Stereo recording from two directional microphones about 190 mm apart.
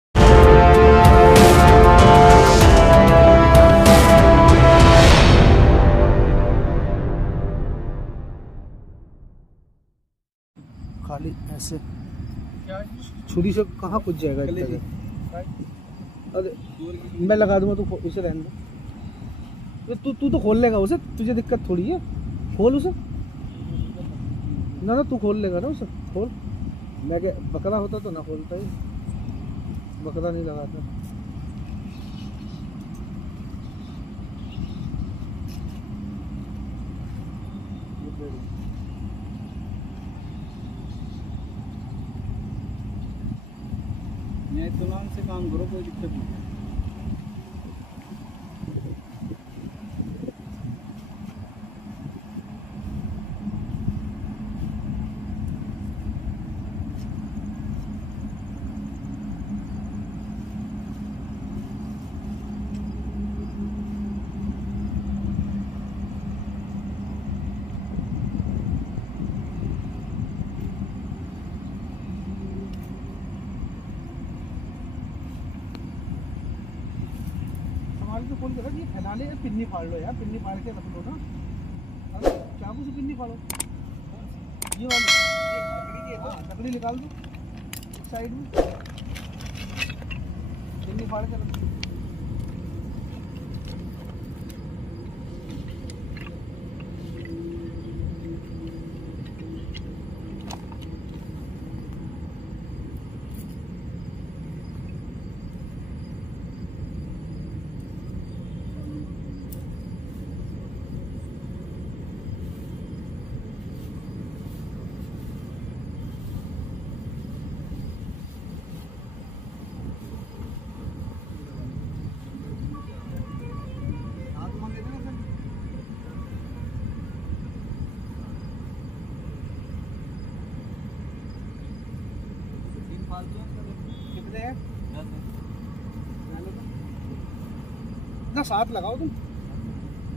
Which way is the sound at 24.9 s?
30° left (ahead or behind).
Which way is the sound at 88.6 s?
Centre (ahead or behind).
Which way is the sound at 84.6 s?
Centre (ahead or behind).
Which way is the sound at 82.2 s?
Centre (ahead or behind).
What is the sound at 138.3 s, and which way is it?
Speech, 40° left (ahead or behind).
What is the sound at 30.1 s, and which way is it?
Speech, 30° left (ahead or behind).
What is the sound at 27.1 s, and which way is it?
Speech, 30° left (ahead or behind).